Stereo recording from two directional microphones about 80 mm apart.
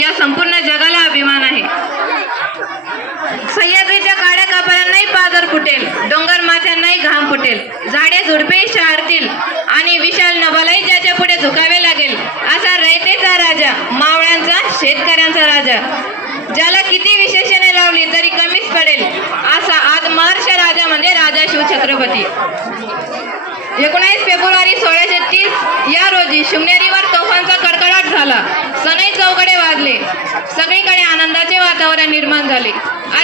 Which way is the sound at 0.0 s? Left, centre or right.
Centre.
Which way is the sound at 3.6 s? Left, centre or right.
Left.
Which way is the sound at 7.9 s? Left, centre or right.
Left.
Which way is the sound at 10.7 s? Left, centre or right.
Left.